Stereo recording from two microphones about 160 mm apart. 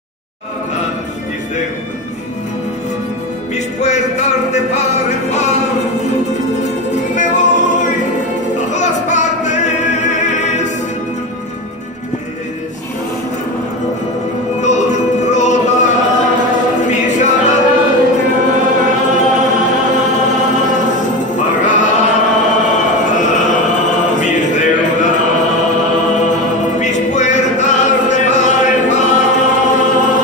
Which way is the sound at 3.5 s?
45° left (ahead or behind).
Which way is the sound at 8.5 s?
50° left (ahead or behind).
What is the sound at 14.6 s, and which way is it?
Music, 50° left (ahead or behind).